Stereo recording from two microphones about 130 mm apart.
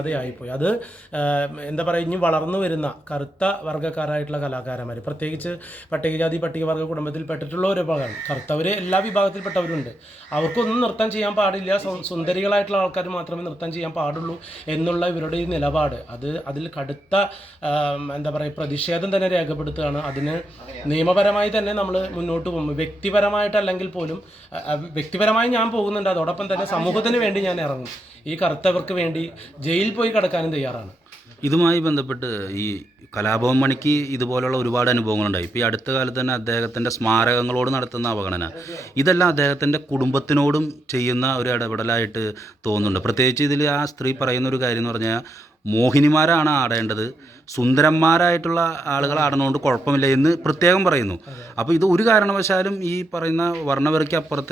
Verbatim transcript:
അതെയായിപ്പോയി. അത് എന്താ പറയുക, ഇനി വളർന്നു വരുന്ന കറുത്ത വർഗ്ഗക്കാരായിട്ടുള്ള കലാകാരന്മാർ, പ്രത്യേകിച്ച് പട്ടികജാതി പട്ടികവർഗ്ഗ കുടുംബത്തിൽപ്പെട്ടിട്ടുള്ള ഒരു വിഭാഗം, കറുത്തവർ എല്ലാ വിഭാഗത്തിൽപ്പെട്ടവരുണ്ട്, അവർക്കൊന്നും നൃത്തം ചെയ്യാൻ പാടില്ല, സുന്ദരികളായിട്ടുള്ള ആൾക്കാർ മാത്രമേ നൃത്തം ചെയ്യാൻ പാടുള്ളൂ എന്നുള്ള ഇവരുടെ ഈ നിലപാട്, അത് അതിൽ കടുത്ത എന്താ പറയുക പ്രതിഷേധം തന്നെ രേഖപ്പെടുത്തുകയാണ്. അതിന് നിയമപരമായി തന്നെ നമ്മൾ മുന്നോട്ട് പോകും. വ്യക്തിപരമായിട്ടല്ലെങ്കിൽ പോലും വ്യക്തിപരമായി ഞാൻ പോകുന്നുണ്ട്, അതോടൊപ്പം തന്നെ സമൂഹത്തിന് വേണ്ടി ഞാൻ ഇറങ്ങും. ഈ കറുത്തവർക്ക് വേണ്ടി ജയിലിൽ പോയി കിടക്കാനും തയ്യാറാണ്. ഇതുമായി ബന്ധപ്പെട്ട് ഈ കലാഭവൻ മണിക്ക് ഇതുപോലുള്ള ഒരുപാട് അനുഭവങ്ങളുണ്ടായി. ഇപ്പോൾ ഈ അടുത്ത കാലത്ത് തന്നെ അദ്ദേഹത്തിൻ്റെ സ്മാരകങ്ങളോട് നടത്തുന്ന അവഗണന, ഇതെല്ലാം അദ്ദേഹത്തിൻ്റെ കുടുംബത്തിനോടും ചെയ്യുന്ന ഒരു ഇടപെടലായിട്ട് തോന്നുന്നുണ്ട്. പ്രത്യേകിച്ച് ഇതിൽ ആ സ്ത്രീ പറയുന്ന ഒരു കാര്യം എന്ന് പറഞ്ഞാൽ, മോഹിനിമാരാണ് ആടേണ്ടത്, സുന്ദരന്മാരായിട്ടുള്ള ആളുകൾ ആടുന്നതുകൊണ്ട് കുഴപ്പമില്ല എന്ന് പ്രത്യേകം പറയുന്നു. അപ്പോൾ ഇത് ഒരു കാരണവശാലും ഈ പറയുന്ന വർണ്ണവെറിക്ക് അപ്പുറത്ത്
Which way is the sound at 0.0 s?
10° left (ahead or behind).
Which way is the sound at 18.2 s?
5° left (ahead or behind).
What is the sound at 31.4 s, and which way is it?
A man's voice, 20° left (ahead or behind).